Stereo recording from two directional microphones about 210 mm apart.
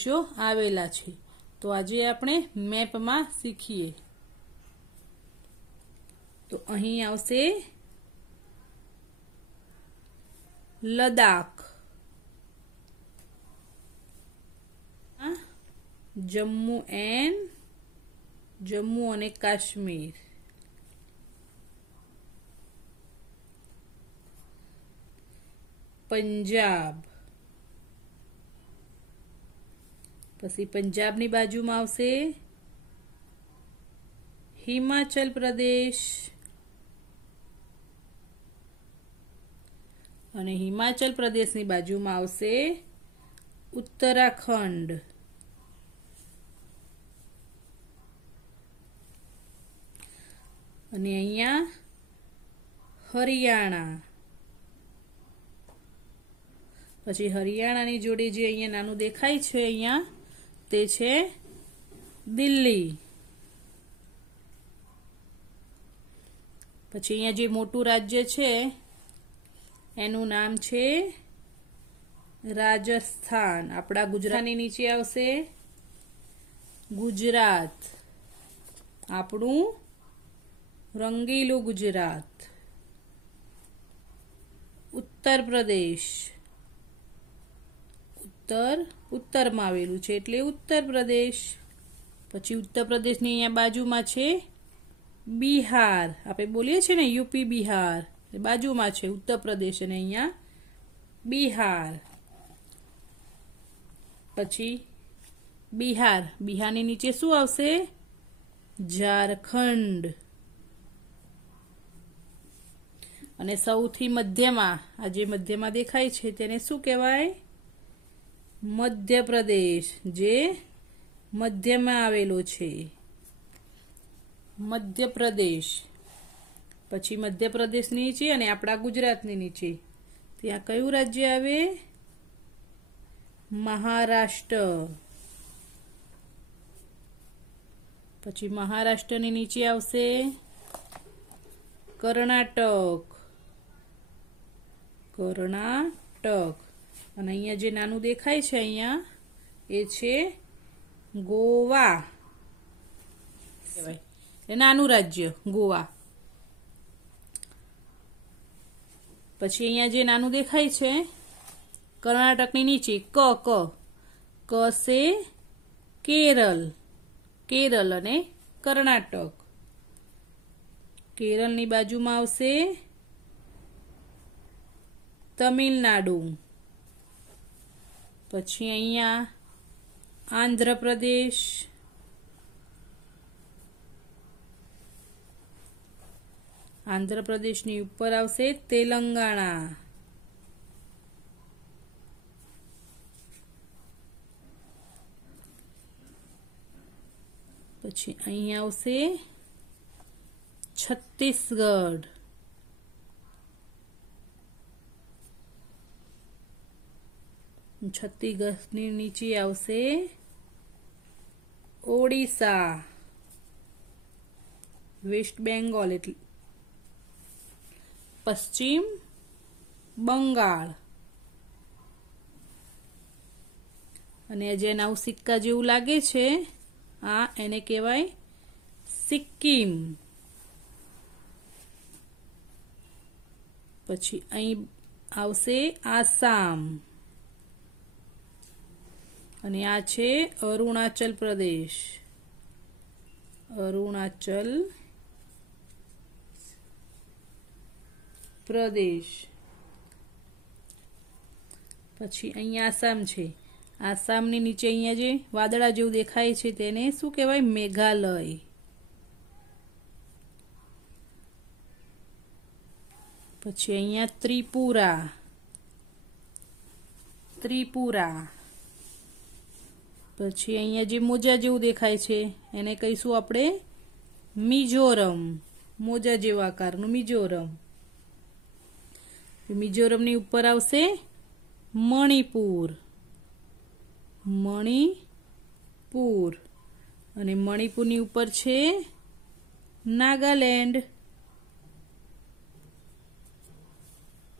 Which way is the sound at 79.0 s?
30° right (ahead or behind).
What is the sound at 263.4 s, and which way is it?
Speech, 30° right (ahead or behind).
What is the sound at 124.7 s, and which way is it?
A woman's voice, 20° right (ahead or behind).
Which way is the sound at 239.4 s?
30° right (ahead or behind).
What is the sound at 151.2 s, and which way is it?
A woman's voice, 35° right (ahead or behind).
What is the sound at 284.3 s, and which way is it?
Speech, 25° right (ahead or behind).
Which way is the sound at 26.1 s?
45° right (ahead or behind).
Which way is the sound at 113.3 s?
30° right (ahead or behind).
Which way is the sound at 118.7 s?
40° right (ahead or behind).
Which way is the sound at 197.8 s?
35° right (ahead or behind).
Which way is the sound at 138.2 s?
25° right (ahead or behind).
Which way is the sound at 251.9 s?
45° right (ahead or behind).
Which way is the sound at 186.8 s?
30° right (ahead or behind).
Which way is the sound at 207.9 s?
35° right (ahead or behind).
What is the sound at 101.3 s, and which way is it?
A woman's voice, 35° right (ahead or behind).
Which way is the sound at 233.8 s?
30° right (ahead or behind).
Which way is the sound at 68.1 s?
25° right (ahead or behind).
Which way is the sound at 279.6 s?
40° right (ahead or behind).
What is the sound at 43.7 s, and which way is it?
Speech, 40° right (ahead or behind).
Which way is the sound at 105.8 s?
35° right (ahead or behind).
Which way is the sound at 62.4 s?
35° right (ahead or behind).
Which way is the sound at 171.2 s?
30° right (ahead or behind).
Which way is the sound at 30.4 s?
40° right (ahead or behind).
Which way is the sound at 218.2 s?
25° right (ahead or behind).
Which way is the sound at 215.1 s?
35° right (ahead or behind).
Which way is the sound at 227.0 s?
30° right (ahead or behind).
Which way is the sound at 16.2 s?
40° right (ahead or behind).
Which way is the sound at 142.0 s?
30° right (ahead or behind).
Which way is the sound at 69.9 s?
35° right (ahead or behind).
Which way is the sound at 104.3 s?
30° right (ahead or behind).